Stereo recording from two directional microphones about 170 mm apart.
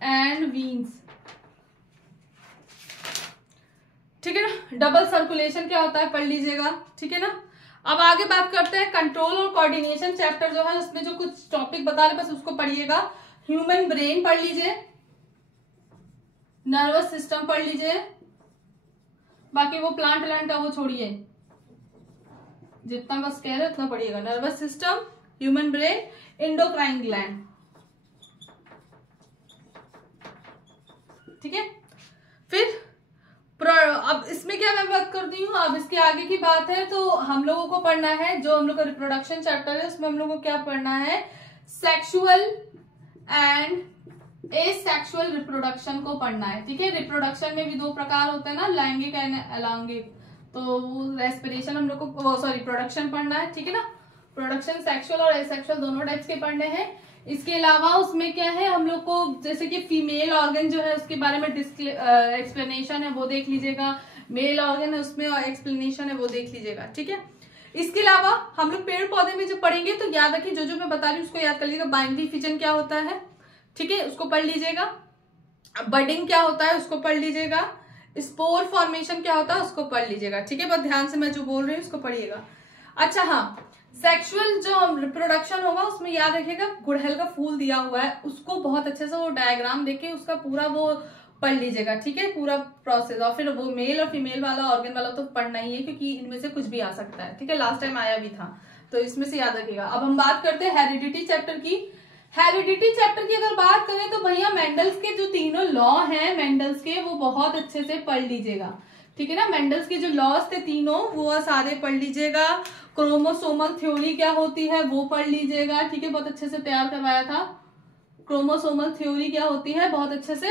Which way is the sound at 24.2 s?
10° left (ahead or behind).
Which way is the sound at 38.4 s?
15° left (ahead or behind).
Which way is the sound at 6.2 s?
15° left (ahead or behind).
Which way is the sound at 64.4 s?
10° left (ahead or behind).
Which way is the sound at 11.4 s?
15° left (ahead or behind).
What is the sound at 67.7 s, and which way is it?
A woman's voice, 15° left (ahead or behind).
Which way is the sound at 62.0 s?
10° right (ahead or behind).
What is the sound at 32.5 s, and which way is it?
A woman's voice, centre (ahead or behind).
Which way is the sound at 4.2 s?
Centre (ahead or behind).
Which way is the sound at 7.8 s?
Centre (ahead or behind).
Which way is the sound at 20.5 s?
10° left (ahead or behind).